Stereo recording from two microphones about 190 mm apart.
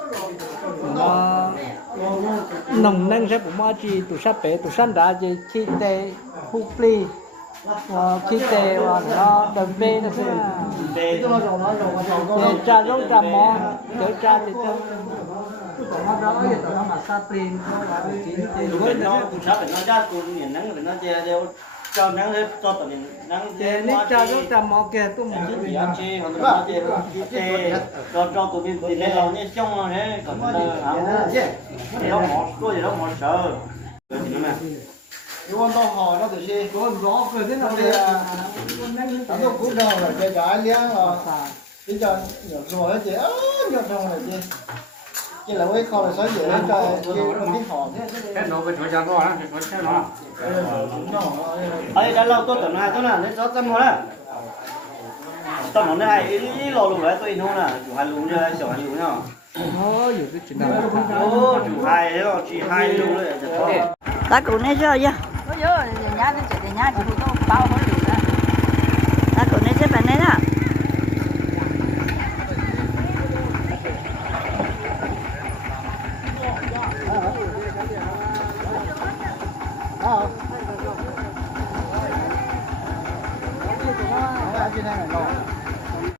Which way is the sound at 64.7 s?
Centre (ahead or behind).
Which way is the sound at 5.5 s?
20° left (ahead or behind).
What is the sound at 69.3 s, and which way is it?
Speech, centre (ahead or behind).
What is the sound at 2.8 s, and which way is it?
Speech, 40° left (ahead or behind).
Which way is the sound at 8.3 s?
20° left (ahead or behind).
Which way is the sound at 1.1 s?
45° left (ahead or behind).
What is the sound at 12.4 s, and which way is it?
Speech, 30° left (ahead or behind).